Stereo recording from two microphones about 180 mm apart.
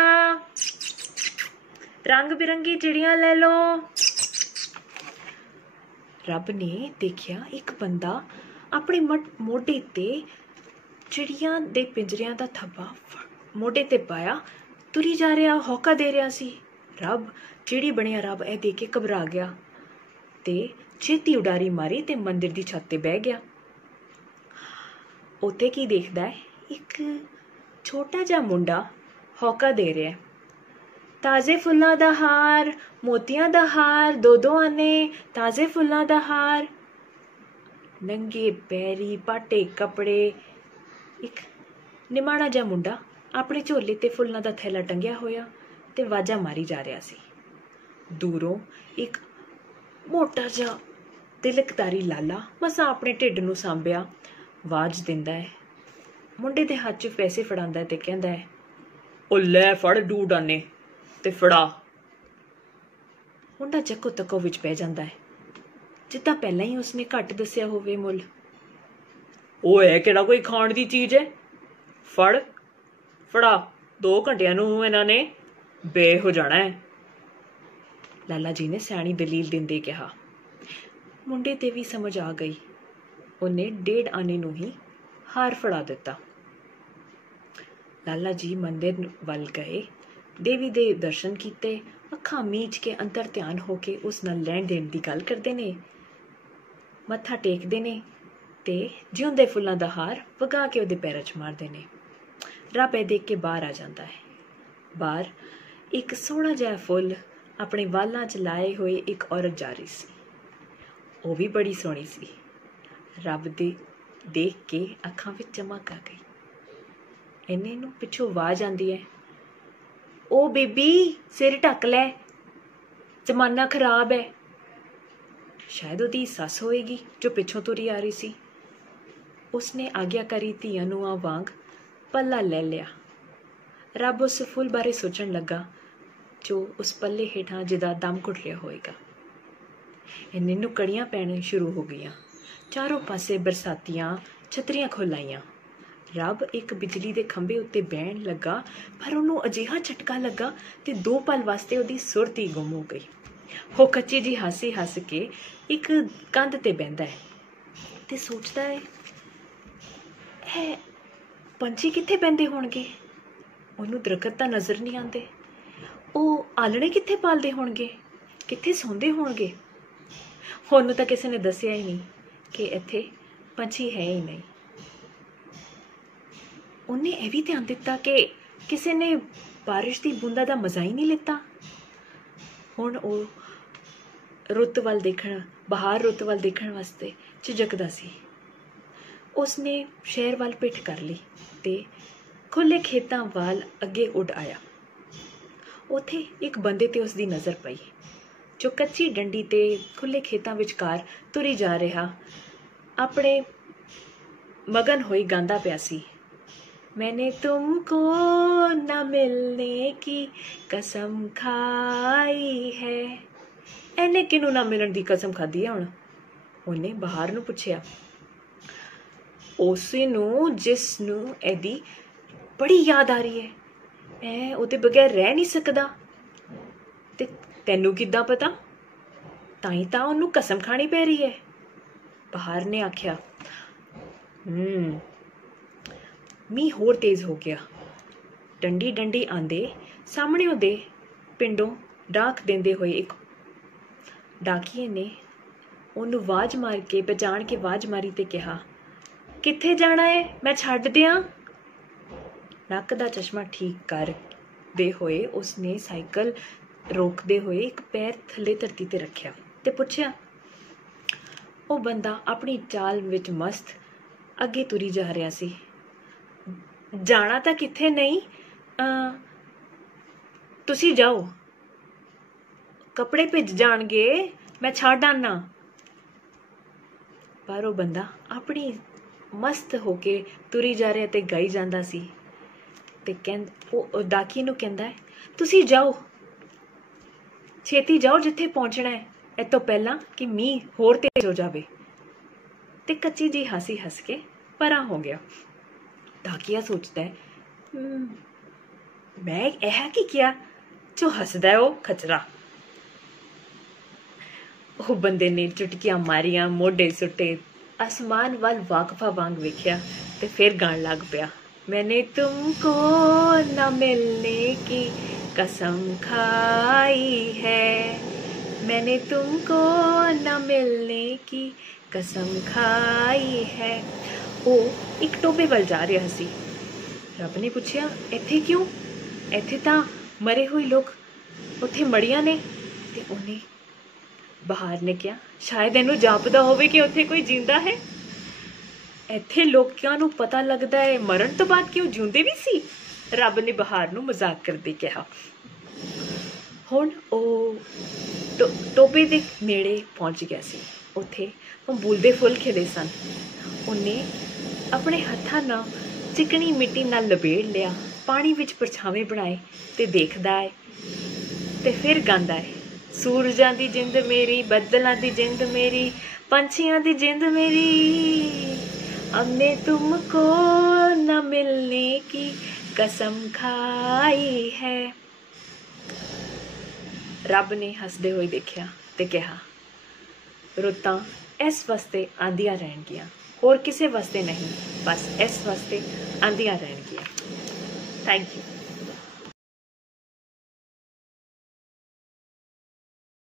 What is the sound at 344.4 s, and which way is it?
Speech, 40° right (ahead or behind).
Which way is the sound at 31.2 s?
15° left (ahead or behind).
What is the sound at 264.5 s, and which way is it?
A woman's voice, 40° right (ahead or behind).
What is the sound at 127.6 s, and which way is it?
A woman's voice, 50° right (ahead or behind).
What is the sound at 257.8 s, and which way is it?
Speech, 45° right (ahead or behind).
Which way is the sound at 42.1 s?
5° left (ahead or behind).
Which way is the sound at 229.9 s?
10° left (ahead or behind).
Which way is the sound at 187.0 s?
40° right (ahead or behind).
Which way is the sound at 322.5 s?
5° left (ahead or behind).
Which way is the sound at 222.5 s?
5° left (ahead or behind).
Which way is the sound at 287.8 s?
10° left (ahead or behind).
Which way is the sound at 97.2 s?
45° right (ahead or behind).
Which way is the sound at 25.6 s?
40° right (ahead or behind).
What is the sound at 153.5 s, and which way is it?
A woman's voice, 10° left (ahead or behind).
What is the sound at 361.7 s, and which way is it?
Speech, 5° left (ahead or behind).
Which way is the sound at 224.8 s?
10° left (ahead or behind).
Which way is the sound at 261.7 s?
10° left (ahead or behind).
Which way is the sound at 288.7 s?
45° right (ahead or behind).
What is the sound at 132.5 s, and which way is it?
A woman's voice, 50° right (ahead or behind).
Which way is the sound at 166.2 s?
10° left (ahead or behind).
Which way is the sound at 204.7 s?
10° left (ahead or behind).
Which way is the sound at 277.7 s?
10° left (ahead or behind).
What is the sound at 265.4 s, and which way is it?
Speech, 5° left (ahead or behind).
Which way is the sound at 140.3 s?
50° right (ahead or behind).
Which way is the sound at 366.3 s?
10° left (ahead or behind).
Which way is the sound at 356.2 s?
5° left (ahead or behind).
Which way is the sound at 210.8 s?
10° left (ahead or behind).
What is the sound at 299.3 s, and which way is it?
Speech, 10° left (ahead or behind).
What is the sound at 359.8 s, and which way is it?
Speech, 5° left (ahead or behind).